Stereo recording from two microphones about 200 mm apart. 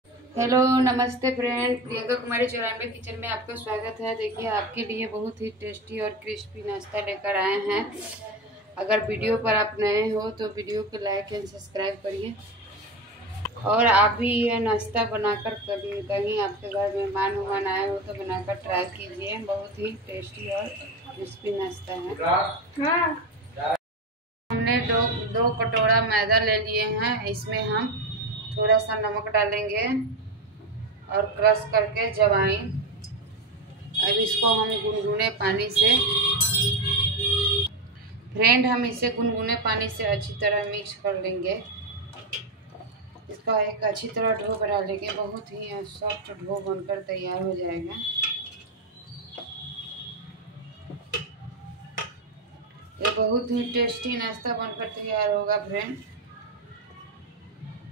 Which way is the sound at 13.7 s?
5° right (ahead or behind).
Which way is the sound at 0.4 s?
15° right (ahead or behind).